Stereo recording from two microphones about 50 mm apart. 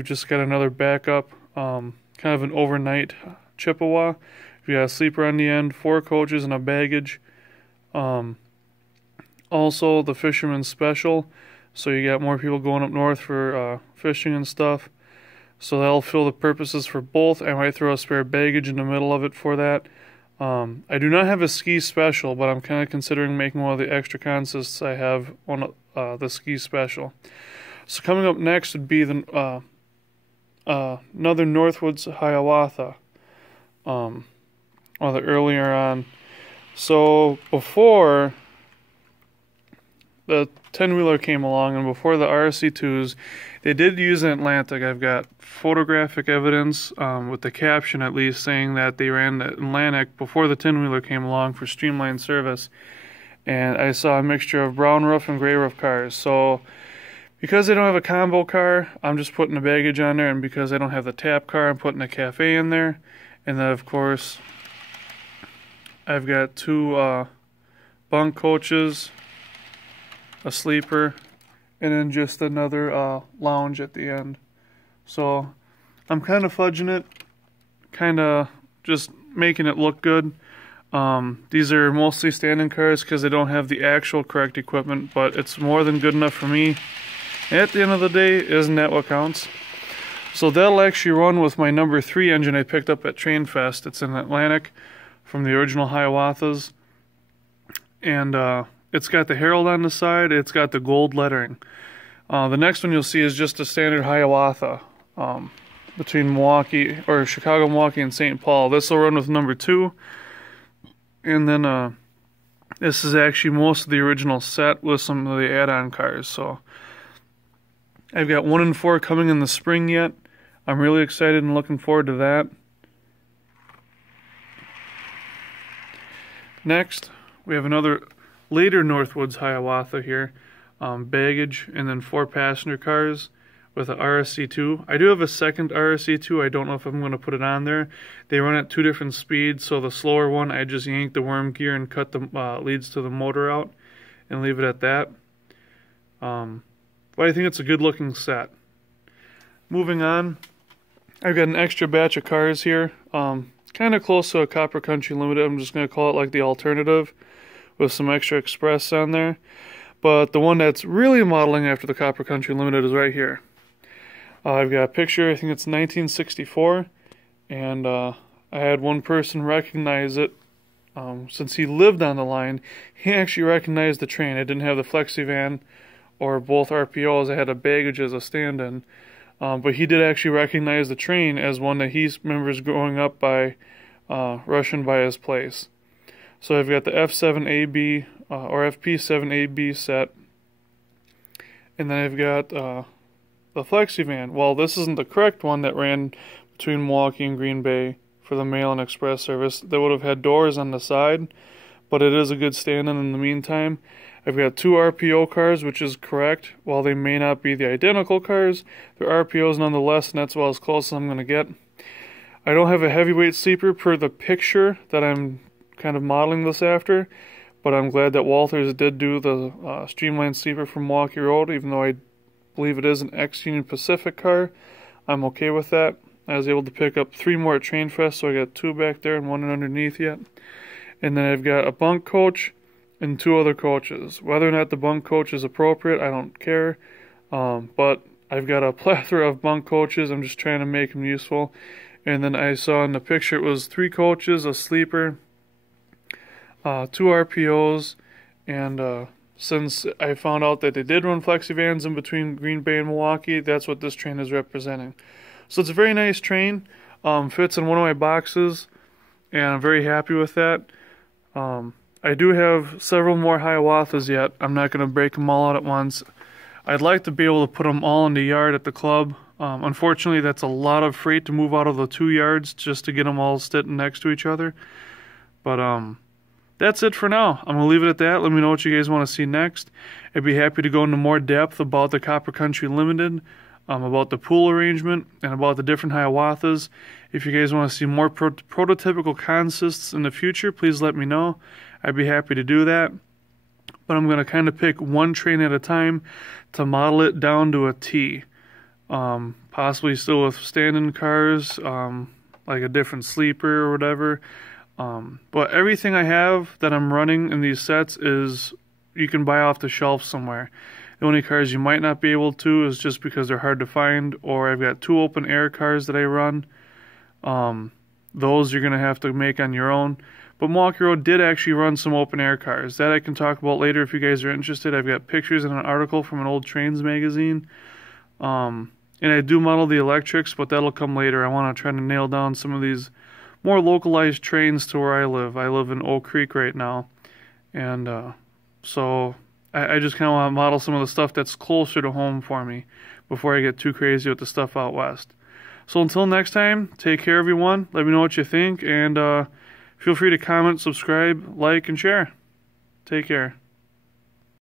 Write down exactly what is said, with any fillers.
We just got another backup, um, kind of an overnight Chippewa. We got a sleeper on the end, four coaches and a baggage. Um, also the Fisherman's Special, so you got more people going up north for uh, fishing and stuff. So that'll fill the purposes for both. I might throw a spare baggage in the middle of it for that. Um, I do not have a ski special, but I'm kind of considering making one of the extra consists I have on uh, the ski special. So coming up next would be the uh, uh, another Northwoods Hiawatha, um, or the earlier on. So before the ten-wheeler came along and before the R C twos, they did use an Atlantic. I've got photographic evidence, um, with the caption at least, saying that they ran the Atlantic before the ten-wheeler came along for streamlined service. And I saw a mixture of brown roof and gray roof cars. So because I don't have a combo car, I'm just putting the baggage on there, and because I don't have the tap car, I'm putting a cafe in there. And then of course I've got two uh, bunk coaches, a sleeper, and then just another uh, lounge at the end. So I'm kind of fudging it, kind of just making it look good. Um, these are mostly standing cars because they don't have the actual correct equipment, but it's more than good enough for me. And at the end of the day, isn't that what counts? So that'll actually run with my number three engine I picked up at Train Fest. It's an Atlantic from the original Hiawathas. And uh, it's got the Herald on the side, it's got the gold lettering. Uh, the next one you'll see is just a standard Hiawatha um, between Milwaukee, or Chicago, Milwaukee, and Saint Paul. This will run with number two. And then uh, this is actually most of the original set with some of the add-on cars. So I've got one and four coming in the spring yet. I'm really excited and looking forward to that. Next, we have another later Northwoods Hiawatha here. Um, baggage, and then four passenger cars with an R S C two. I do have a second R S C two. I don't know if I'm going to put it on there. They run at two different speeds, so the slower one, I just yank the worm gear and cut the uh, leads to the motor out and leave it at that. Um, but I think it's a good looking set. Moving on, I've got an extra batch of cars here. Um, kind of close to a Copper Country Limited. I'm just going to call it like the alternative with some extra express on there. But the one that's really modeling after the Copper Country Limited is right here. Uh, I've got a picture, I think it's nineteen sixty-four, and uh, I had one person recognize it. Um, since he lived on the line, he actually recognized the train. I didn't have the FlexiVan or both R P Os. I had a baggage as a stand-in. Um, but he did actually recognize the train as one that he remembers growing up by, uh, rushing by his place. So I've got the F seven A B uh, or F P seven A B set And then I've got uh, the Flexi van. Well, this isn't the correct one that ran between Milwaukee and Green Bay for the mail and express service. They would have had doors on the side, but it is a good stand-in in the meantime. I've got two R P O cars, which is correct. While they may not be the identical cars, they're R P Os nonetheless, and that's about as close as I'm going to get. I don't have a heavyweight sleeper per the picture that I'm kind of modeling this after, but I'm glad that Walthers did do the uh, Streamline sleeper from Milwaukee Road, even though I believe it is an ex-Union Pacific car. I'm okay with that. I was able to pick up three more at Train Fest, so I got two back there and one underneath yet. And then I've got a bunk coach and two other coaches. Whether or not the bunk coach is appropriate, I don't care. Um, but I've got a plethora of bunk coaches. I'm just trying to make them useful. And then I saw in the picture it was three coaches, a sleeper, uh, two R P Os, and uh, since I found out that they did run Flexi vans in between Green Bay and Milwaukee, that's what this train is representing. So it's a very nice train. Um, fits in one of my boxes, and I'm very happy with that. Um, I do have several more Hiawatha's yet. I'm not going to break them all out at once. I'd like to be able to put them all in the yard at the club. Um, unfortunately, that's a lot of freight to move out of the two yards just to get them all sitting next to each other. But um, that's it for now. I'm going to leave it at that. Let me know what you guys want to see next. I'd be happy to go into more depth about the Copper Country Limited, um, about the pool arrangement, and about the different Hiawatha's. If you guys want to see more pro prototypical consists in the future, please let me know. I'd be happy to do that. But I'm going to kind of pick one train at a time to model it down to a T. Um, possibly still with stand-in cars, um, like a different sleeper or whatever. Um, but everything I have that I'm running in these sets is you can buy off the shelf somewhere. The only cars you might not be able to is just because they're hard to find, or I've got two open air cars that I run. Um, those you're going to have to make on your own. But Milwaukee Road did actually run some open air cars. That I can talk about later if you guys are interested. I've got pictures and an article from an old Trains magazine. Um, and I do model the electrics, but that'll come later. I want to try to nail down some of these more localized trains to where I live. I live in Oak Creek right now. And uh, so I, I just kind of want to model some of the stuff that's closer to home for me before I get too crazy with the stuff out west. So until next time, take care everyone. Let me know what you think, and uh, feel free to comment, subscribe, like, and share. Take care.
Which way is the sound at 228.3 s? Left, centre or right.
Left.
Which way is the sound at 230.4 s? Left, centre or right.
Left.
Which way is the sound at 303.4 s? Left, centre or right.
Left.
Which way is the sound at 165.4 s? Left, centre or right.
Left.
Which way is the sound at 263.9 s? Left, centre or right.
Left.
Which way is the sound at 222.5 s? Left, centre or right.
Left.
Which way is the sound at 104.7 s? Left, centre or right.
Right.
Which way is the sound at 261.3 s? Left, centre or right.
Left.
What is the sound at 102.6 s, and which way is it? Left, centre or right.
Speech, centre.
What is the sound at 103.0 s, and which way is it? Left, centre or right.
Speech, centre.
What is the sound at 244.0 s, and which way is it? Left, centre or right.
Speech, left.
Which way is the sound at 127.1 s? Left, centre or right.
Centre.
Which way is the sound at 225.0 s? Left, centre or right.
Left.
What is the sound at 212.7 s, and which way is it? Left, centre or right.
Speech, left.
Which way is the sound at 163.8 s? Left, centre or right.
Left.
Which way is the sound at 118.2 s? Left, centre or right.
Centre.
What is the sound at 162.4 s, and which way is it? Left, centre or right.
Speech, left.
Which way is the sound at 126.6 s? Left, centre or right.
Centre.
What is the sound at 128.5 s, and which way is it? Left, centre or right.
Speech, left.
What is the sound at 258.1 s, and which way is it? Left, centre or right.
Speech, left.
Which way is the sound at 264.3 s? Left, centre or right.
Centre.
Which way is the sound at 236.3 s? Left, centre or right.
Left.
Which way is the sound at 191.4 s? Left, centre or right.
Centre.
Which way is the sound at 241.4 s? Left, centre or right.
Centre.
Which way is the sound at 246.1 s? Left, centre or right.
Left.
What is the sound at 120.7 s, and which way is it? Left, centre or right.
Speech, right.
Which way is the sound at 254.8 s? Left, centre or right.
Centre.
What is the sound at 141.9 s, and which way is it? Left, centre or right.
Speech, left.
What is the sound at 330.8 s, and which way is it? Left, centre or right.
Speech, left.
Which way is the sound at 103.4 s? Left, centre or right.
Centre.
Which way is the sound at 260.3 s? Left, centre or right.
Centre.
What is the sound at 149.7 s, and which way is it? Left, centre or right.
Speech, centre.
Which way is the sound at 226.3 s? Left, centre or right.
Left.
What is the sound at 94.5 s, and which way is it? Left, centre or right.
Speech, centre.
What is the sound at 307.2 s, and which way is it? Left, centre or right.
Speech, left.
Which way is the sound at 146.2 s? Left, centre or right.
Left.